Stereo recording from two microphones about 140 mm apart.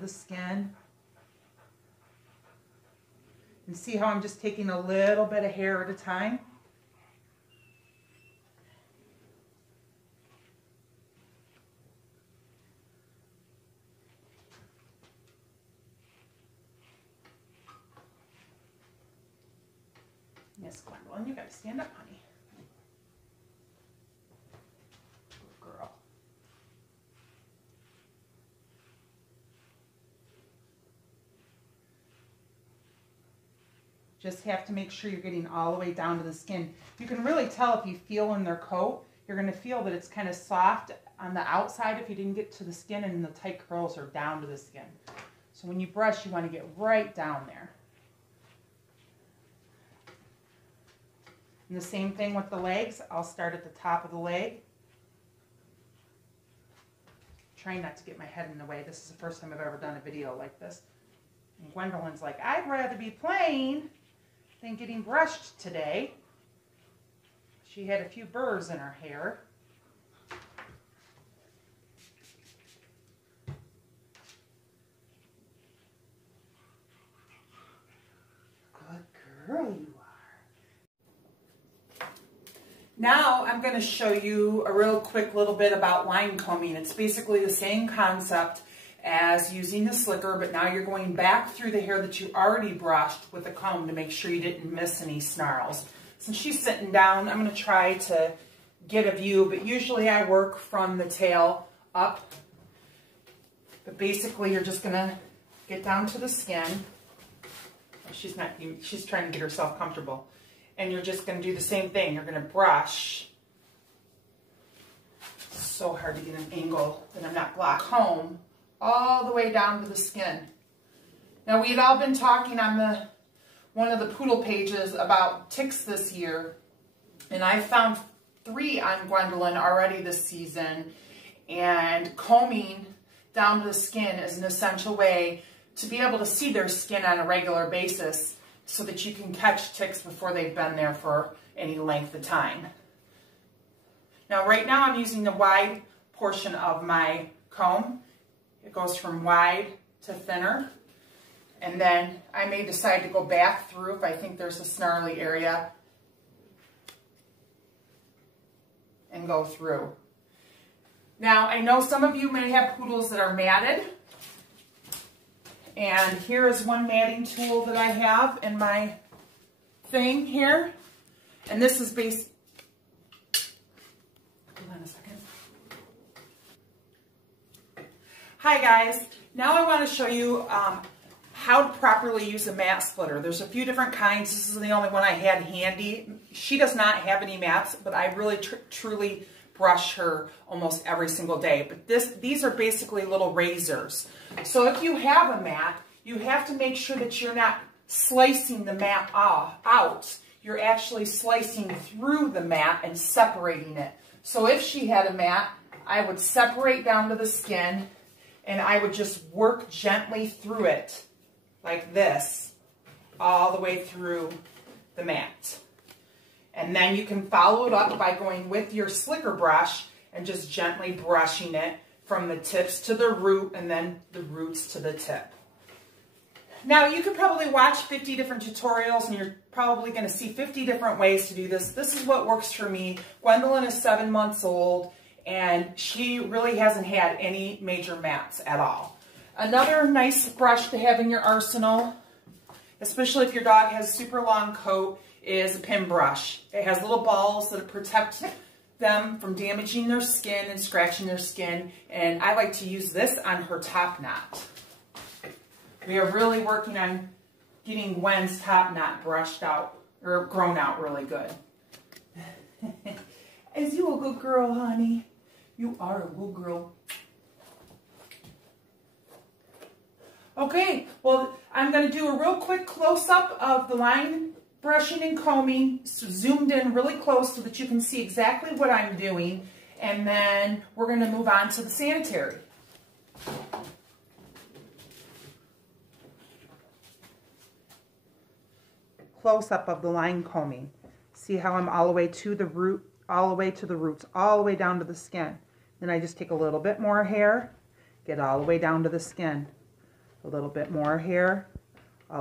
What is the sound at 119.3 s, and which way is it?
A woman's voice, 5° left (ahead or behind).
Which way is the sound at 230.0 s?
10° left (ahead or behind).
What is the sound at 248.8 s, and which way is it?
Speech, 10° left (ahead or behind).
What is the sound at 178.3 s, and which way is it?
A woman's voice, 10° left (ahead or behind).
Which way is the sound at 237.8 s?
10° left (ahead or behind).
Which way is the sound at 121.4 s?
5° left (ahead or behind).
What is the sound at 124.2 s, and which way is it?
A woman's voice, 5° left (ahead or behind).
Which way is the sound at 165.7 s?
10° right (ahead or behind).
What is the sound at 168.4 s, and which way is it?
A woman's voice, 20° right (ahead or behind).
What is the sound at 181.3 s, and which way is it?
A woman's voice, centre (ahead or behind).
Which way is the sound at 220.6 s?
Centre (ahead or behind).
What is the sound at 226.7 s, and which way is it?
A woman's voice, 10° left (ahead or behind).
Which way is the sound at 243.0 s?
5° left (ahead or behind).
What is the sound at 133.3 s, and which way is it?
A woman's voice, centre (ahead or behind).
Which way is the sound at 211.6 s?
Centre (ahead or behind).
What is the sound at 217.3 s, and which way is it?
Speech, 5° left (ahead or behind).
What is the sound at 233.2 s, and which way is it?
Speech, 5° left (ahead or behind).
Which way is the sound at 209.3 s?
5° left (ahead or behind).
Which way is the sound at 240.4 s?
5° left (ahead or behind).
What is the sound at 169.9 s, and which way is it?
A woman's voice, 15° left (ahead or behind).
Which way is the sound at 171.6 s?
Centre (ahead or behind).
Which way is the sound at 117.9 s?
Centre (ahead or behind).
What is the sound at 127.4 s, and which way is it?
A woman's voice, centre (ahead or behind).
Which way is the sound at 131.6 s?
10° left (ahead or behind).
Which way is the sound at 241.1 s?
35° right (ahead or behind).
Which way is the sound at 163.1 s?
10° left (ahead or behind).